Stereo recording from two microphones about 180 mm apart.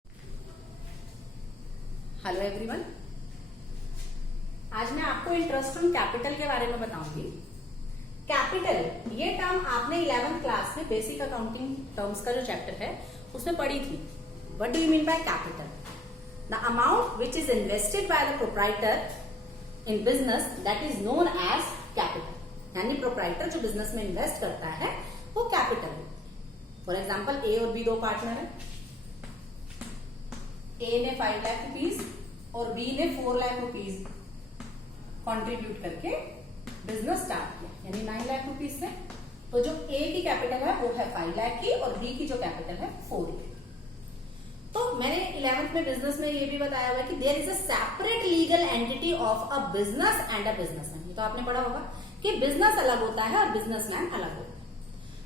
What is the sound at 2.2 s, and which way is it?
A woman's voice, 10° left (ahead or behind).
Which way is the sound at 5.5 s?
15° left (ahead or behind).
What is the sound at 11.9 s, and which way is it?
A woman's voice, 10° left (ahead or behind).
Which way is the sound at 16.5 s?
15° right (ahead or behind).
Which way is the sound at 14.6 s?
15° right (ahead or behind).